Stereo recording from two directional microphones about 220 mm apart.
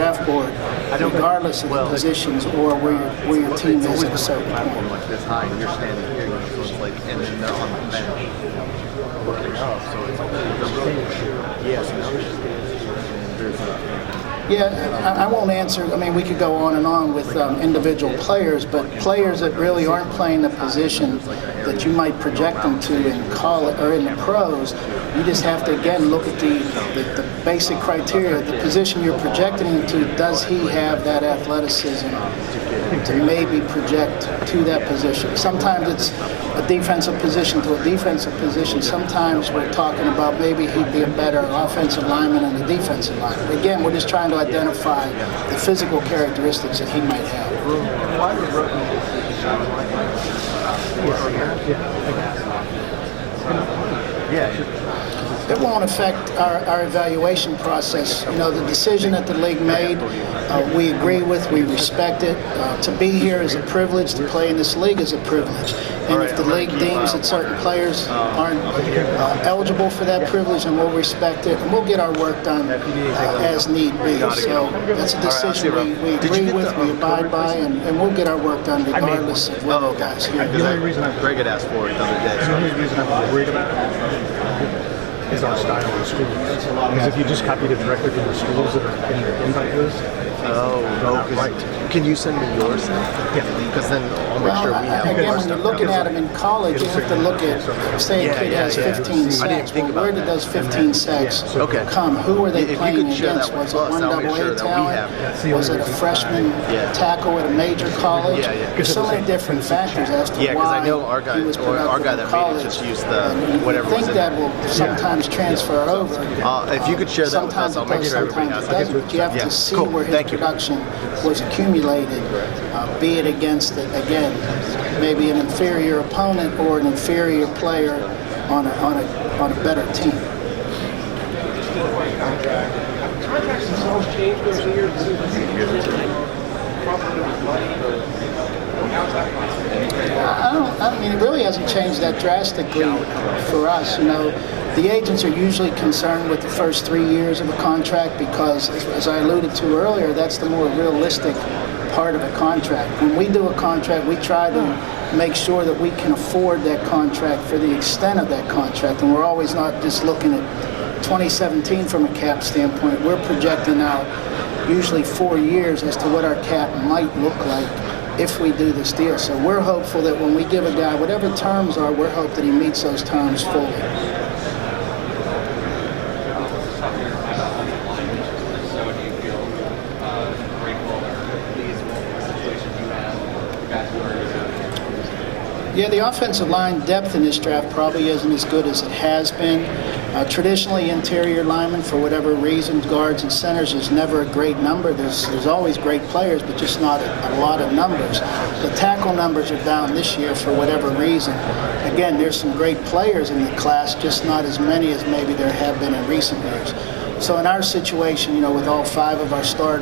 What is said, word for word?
draft board, regardless of the positions or where your, where your team is at a certain point. Like this high, and you're standing here, so it's like, and then they're on the bench looking up, so it's like yes, there's a. Yeah, I, I won't answer. I mean, we could go on and on with um, individual players, but players that really aren't playing the position that you might project them to in college or in the pros, you just have to again look at the, the, the basic criteria. The position you're projecting him to, does he have that athleticism to maybe project to that position? Sometimes it's a defensive position to a defensive position. Sometimes we're talking about maybe he'd be a better offensive lineman than a defensive lineman. Again, we're just trying to identify the physical characteristics that he might have. It won't affect our, our evaluation process. You know, the decision that the league made, uh, we agree with, we respect it. Uh, to be here is a privilege, to play in this league is a privilege. And if the league deems that certain players aren't uh, eligible for that privilege, and we'll respect it, and we'll get our work done uh, as need be. So that's a decision we, we agree with, we abide by, and, and we'll get our work done regardless of whether the guys here. The only reason I'm Greg had asked for it the other day. The only reason I'm worried about it is our style of schools. Because if you just copied it directly from the schools that are in your invite list, oh, no, right. Can you send me yours? Yeah. Because then I'll make well, sure we have again, when you're looking at them in college, you have to look at, say a kid yeah, has yeah, fifteen yeah. sacks, well, where did those fifteen sacks yeah. okay. come? Who were they if playing against? Was it one double A talent? Was it a freshman yeah. tackle at a major college? Yeah, yeah. There's so many different factors as to yeah, why I know our guy, he was productive our guy that made it just used the whatever I think was that will sometimes yeah. transfer yeah. over. Uh, if you could share that with us, I'll make sure everybody has it. But you have to see where his production was accumulated, uh, be it against, again, maybe an inferior opponent or an inferior player on a, on a, on a better team. I don't, I mean, it really hasn't changed that drastically for us, you know. The agents are usually concerned with the first three years of a contract because, as I alluded to earlier, that's the more realistic part of a contract. When we do a contract, we try to make sure that we can afford that contract for the extent of that contract, and we're always not just looking at twenty seventeen from a cap standpoint. We're projecting out usually four years as to what our cap might look like if we do this deal. So we're hopeful that when we give a guy whatever terms are, we're hoping that he meets those terms fully. Yeah, the offensive line depth in this draft probably isn't as good as it has been. Uh, traditionally, interior linemen, for whatever reason, guards and centers, is never a great number. There's there's always great players, but just not a, a lot of numbers. The tackle numbers are down this year for whatever reason. Again, there's some great players in the class, just not as many as maybe there have been in recent years. So in our situation, you know, with all five of our starters,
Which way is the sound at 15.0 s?
20° right (ahead or behind).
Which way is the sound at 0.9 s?
20° right (ahead or behind).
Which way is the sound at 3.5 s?
25° right (ahead or behind).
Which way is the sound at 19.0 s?
25° right (ahead or behind).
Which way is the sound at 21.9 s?
20° right (ahead or behind).